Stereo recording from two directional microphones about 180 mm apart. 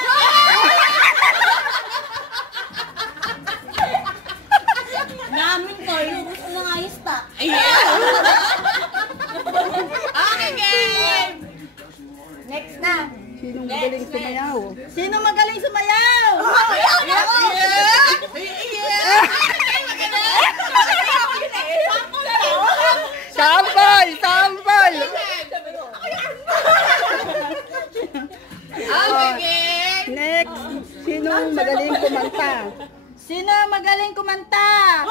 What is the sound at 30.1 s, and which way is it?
Music, 10° left (ahead or behind).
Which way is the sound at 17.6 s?
Centre (ahead or behind).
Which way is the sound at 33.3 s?
50° left (ahead or behind).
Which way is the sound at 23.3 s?
Centre (ahead or behind).